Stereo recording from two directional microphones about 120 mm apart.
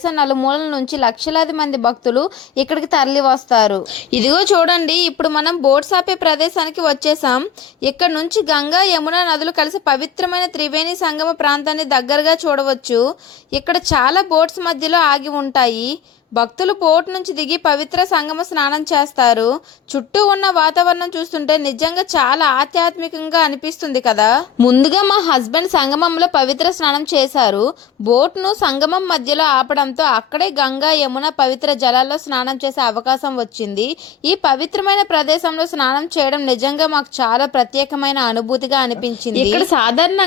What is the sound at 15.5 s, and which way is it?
A woman's voice, 35° left (ahead or behind).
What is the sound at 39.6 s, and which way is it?
A woman's voice, 55° left (ahead or behind).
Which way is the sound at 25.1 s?
40° left (ahead or behind).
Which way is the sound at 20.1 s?
35° left (ahead or behind).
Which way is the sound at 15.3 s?
20° left (ahead or behind).